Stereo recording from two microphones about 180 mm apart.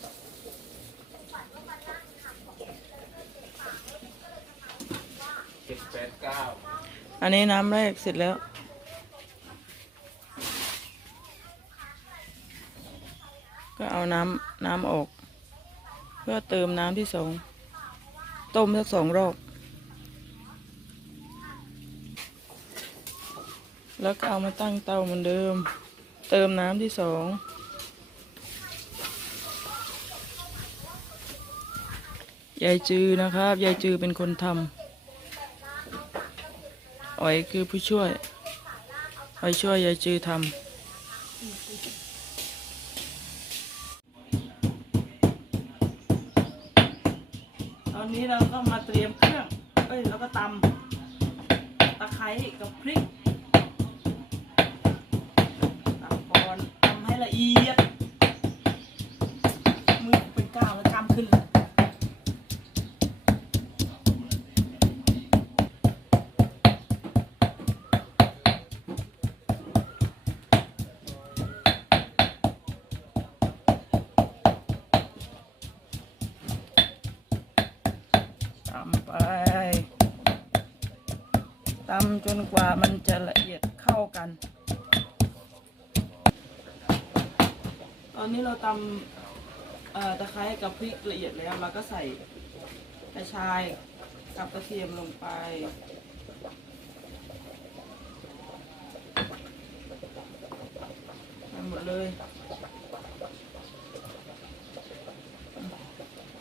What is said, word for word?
เจ็ดแปดเก้าอันนี้น้ำแรกเสร็จแล้วก็เอาน้ำน้ำออกเพื่อเติมน้ำที่สองต้มสักสองรอบแล้วก็เอามาตั้งเตาเหมือนเดิมเติมน้ำที่สองยายจือนะครับยายจือเป็นคนทำอ๋อยคือผู้ช่วยอ๋อยช่วยยายจือทำตอนนี้เราก็มาเตรียมเครื่องเอ้ยแล้วก็ตำตะไคร้กับพริกตำก่อนตำให้ละเอียดมือเป็นก้าวแล้วกำขึ้นตำไปตำจนกว่ามันจะละเอียดเข้ากันตอนนี้เราตำตะไคร้กับพริกละเอียดแล้วเราก็ใส่กระชายกับกระเทียมลงไปหมดเลย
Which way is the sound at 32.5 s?
20° left (ahead or behind).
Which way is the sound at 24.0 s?
Centre (ahead or behind).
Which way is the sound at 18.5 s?
20° left (ahead or behind).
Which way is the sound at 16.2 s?
25° left (ahead or behind).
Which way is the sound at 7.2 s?
15° left (ahead or behind).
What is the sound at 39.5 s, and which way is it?
Speech, 10° left (ahead or behind).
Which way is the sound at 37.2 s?
20° left (ahead or behind).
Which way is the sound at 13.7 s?
15° left (ahead or behind).